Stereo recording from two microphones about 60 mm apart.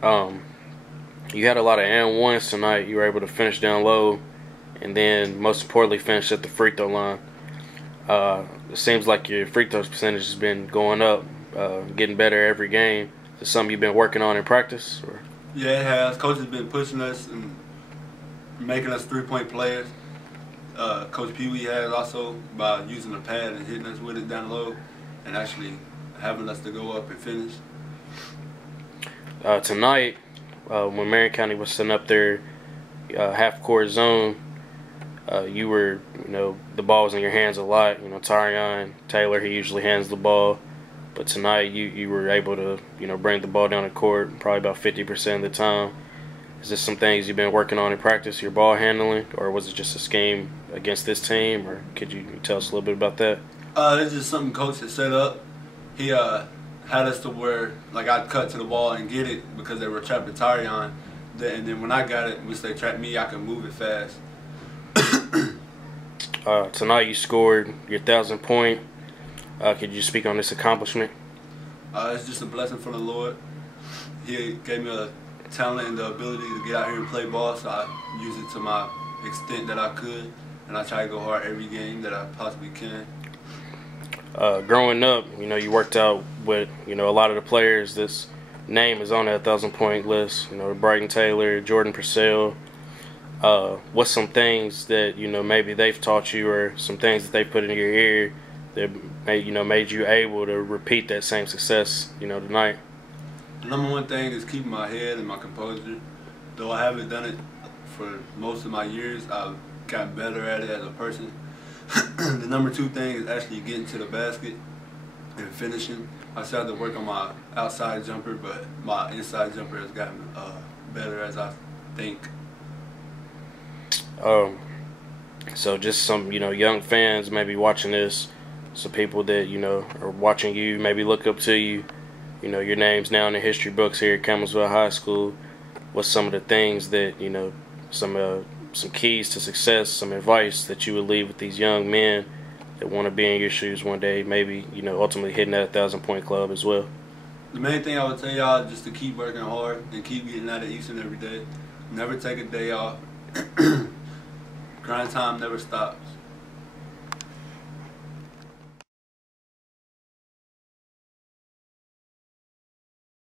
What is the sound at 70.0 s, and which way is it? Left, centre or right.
Speech, centre.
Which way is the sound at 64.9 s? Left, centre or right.
Centre.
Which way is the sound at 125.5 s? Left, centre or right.
Centre.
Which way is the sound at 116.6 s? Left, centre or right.
Centre.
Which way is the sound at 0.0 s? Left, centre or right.
Centre.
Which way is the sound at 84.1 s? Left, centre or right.
Centre.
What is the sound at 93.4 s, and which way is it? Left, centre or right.
Speech, centre.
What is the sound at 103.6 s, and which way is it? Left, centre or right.
Speech, centre.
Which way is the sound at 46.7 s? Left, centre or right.
Centre.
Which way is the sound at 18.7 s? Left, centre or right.
Centre.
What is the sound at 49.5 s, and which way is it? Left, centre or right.
Speech, centre.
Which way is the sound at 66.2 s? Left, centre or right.
Centre.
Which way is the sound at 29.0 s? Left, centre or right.
Centre.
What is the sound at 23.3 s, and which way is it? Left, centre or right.
A man's voice, centre.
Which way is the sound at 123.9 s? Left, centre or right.
Centre.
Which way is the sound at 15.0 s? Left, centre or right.
Centre.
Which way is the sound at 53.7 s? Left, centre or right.
Centre.